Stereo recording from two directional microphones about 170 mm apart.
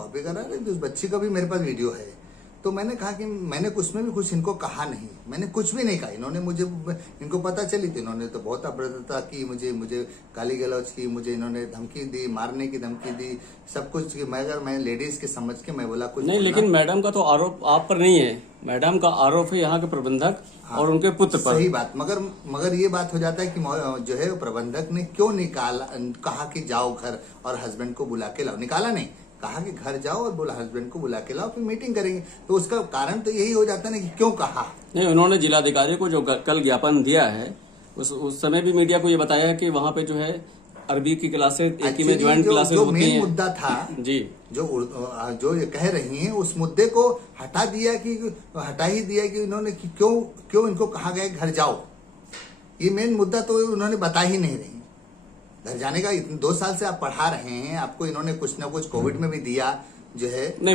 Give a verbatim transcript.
पे कर रहा है उस बच्ची का भी मेरे पास वीडियो है। तो मैंने कहा कि मैंने उसमें भी कुछ इनको कहा नहीं, मैंने कुछ भी नहीं कहा। इन्होंने मुझे, इनको पता चली थी, इन्होंने तो बहुत अभद्रता की, मुझे मुझे गाली गलौज की, मुझे इन्होंने धमकी दी, मारने की धमकी दी, सब कुछ। मगर मैं लेडीज के समझ के मैं बोला कुछ नहीं। लेकिन मैडम का तो आरोप आप पर नहीं है, मैडम का आरोप है यहाँ के प्रबंधक हाँ, और उनके पुत्र पर। सही बात। मगर मगर ये बात हो जाता है कि जो है प्रबंधक ने क्यों निकाला, कहा कि जाओ घर और हस्बैंड को बुला के लाओ। निकाला नहीं, कहा कि घर जाओ और बोला हस्बैंड को बुला के लाओ, फिर मीटिंग करेंगे। तो उसका कारण तो यही हो जाता है ना कि क्यों कहा नहीं। उन्होंने जिलाधिकारी को जो कल ज्ञापन दिया है उस उस समय भी मीडिया को ये बताया है कि वहाँ पे जो है अरबी की क्लासेस, एक ही में ज्वाइंट क्लासेस होती हैं। जो मेन मुद्दा था जी, जो जो ये कह रही हैं, उस मुद्दे को हटा दिया कि हटा ही दिया कि इन्होंने कि क्यों क्यों इनको कहा गया घर जाओ। ये मेन मुद्दा तो उन्होंने बता ही नहीं रही। घर जाने का दो साल से आप पढ़ा रहे हैं, आपको इन्होंने कुछ ना कुछ कोविड में भी दिया जो है।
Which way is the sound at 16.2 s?
25° right (ahead or behind).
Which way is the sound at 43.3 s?
10° right (ahead or behind).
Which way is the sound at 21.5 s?
10° right (ahead or behind).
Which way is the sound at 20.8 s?
30° right (ahead or behind).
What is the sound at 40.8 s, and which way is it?
A man's voice, 35° right (ahead or behind).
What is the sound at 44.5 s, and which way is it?
A man's voice, 10° right (ahead or behind).